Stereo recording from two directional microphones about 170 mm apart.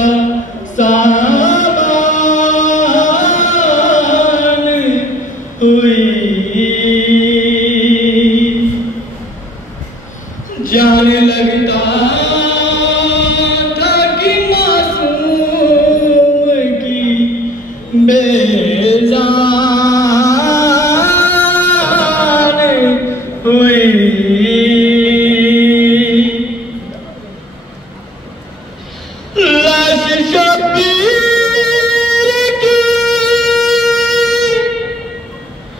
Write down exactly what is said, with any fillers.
सामान हुई जान लगता था कि मासूम की बेजान हुई लाश शबीर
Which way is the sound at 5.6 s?
45° left (ahead or behind).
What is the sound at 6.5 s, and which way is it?
Chant, 45° left (ahead or behind).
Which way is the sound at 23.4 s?
15° left (ahead or behind).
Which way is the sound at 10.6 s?
60° left (ahead or behind).